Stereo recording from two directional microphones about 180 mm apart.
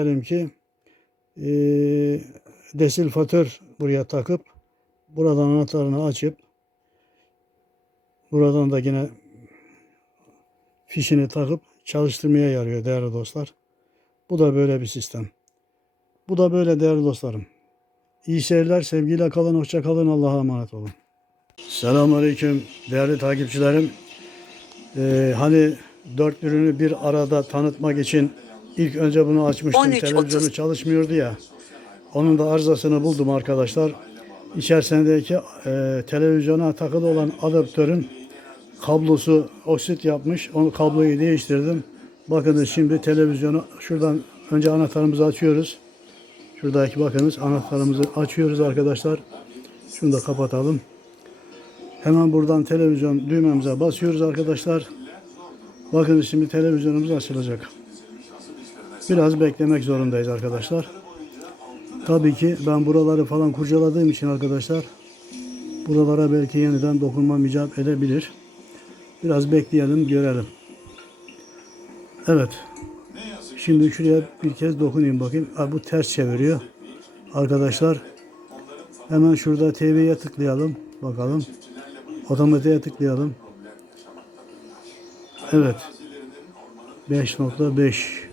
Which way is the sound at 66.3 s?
20° right (ahead or behind).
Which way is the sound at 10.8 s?
15° right (ahead or behind).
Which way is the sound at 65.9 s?
20° right (ahead or behind).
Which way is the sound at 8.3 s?
20° right (ahead or behind).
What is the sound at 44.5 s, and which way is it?
A man's voice, 10° right (ahead or behind).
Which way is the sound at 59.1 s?
5° right (ahead or behind).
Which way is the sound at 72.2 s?
10° right (ahead or behind).